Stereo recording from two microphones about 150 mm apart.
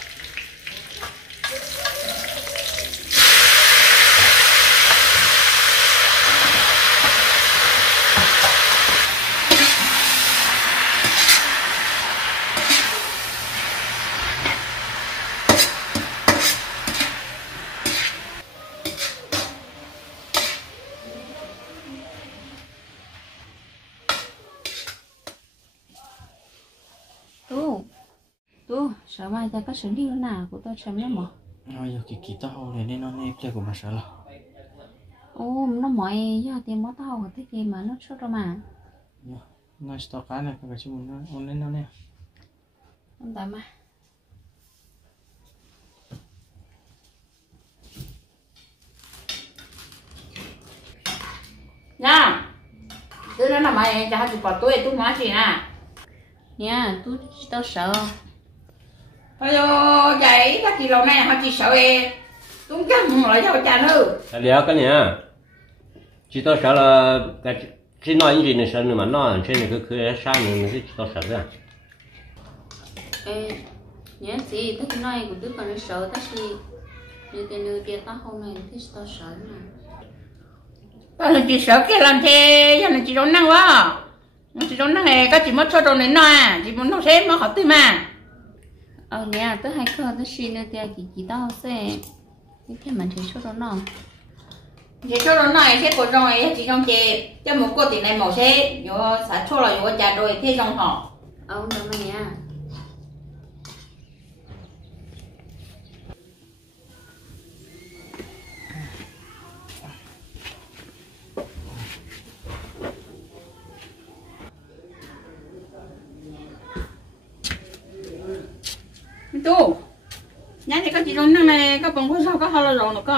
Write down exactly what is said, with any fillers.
Sao mai ta có sướng đi nào của tao chấm lắm mà. Ôi giờ cái tao này nên nó nếp chơi của mà sao là. Ô nó mỏi do tiền mất tao cái gì mà nó sốt ra mà. Nó stop cái này cái chuyện nó ôn lên nó nè. Không tạm mà. Nha. Từ nó nằm mày cho hai chục quả tuổi tôi má chị à. Nha, tôi tao sợ. Ôi vậy các chị lâu nay họ chỉ sợ em tôi căng lại cho cha nữa liệu cái này chỉ tao sợ là cái chỉ nói những gì này sợ nữa mà nói trên này cứ cứ sao nữa cái tao sợ ra ê nhớ gì tất nói của đứa còn sợ tất gì như cái nơi kia tao hôm nay thì tao sợ mà tao chỉ sợ cái làm thế cho nên chỉ đốn năng quá chỉ đốn năng này các chị mất cho đốn đến nó à chỉ muốn nó xem nó học tim mà ờ nè tôi hay khờ tôi xin nữa thì chỉ chỉ tao sẽ cái cái mình chỉ số đó nó chỉ số đó này thế của rồi chỉ trong chè cho một cô tiền này màu xe vô xả cho là vô trà rồi thế trong họ ờ được mà nè tu, nhá thì các chị trong năng này các bạn có sao có hao rồi nữa cơ.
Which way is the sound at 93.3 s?
5° right (ahead or behind).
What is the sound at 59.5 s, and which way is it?
A woman's voice, 20° right (ahead or behind).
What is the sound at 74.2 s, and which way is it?
Speech, centre (ahead or behind).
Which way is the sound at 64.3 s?
Centre (ahead or behind).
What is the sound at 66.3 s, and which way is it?
Speech, centre (ahead or behind).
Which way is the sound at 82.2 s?
10° right (ahead or behind).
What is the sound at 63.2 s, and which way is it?
A woman's voice, 25° right (ahead or behind).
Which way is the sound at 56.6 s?
10° right (ahead or behind).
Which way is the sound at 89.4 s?
Centre (ahead or behind).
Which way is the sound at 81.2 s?
10° right (ahead or behind).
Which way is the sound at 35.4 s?
15° right (ahead or behind).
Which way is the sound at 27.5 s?
5° left (ahead or behind).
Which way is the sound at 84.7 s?
5° right (ahead or behind).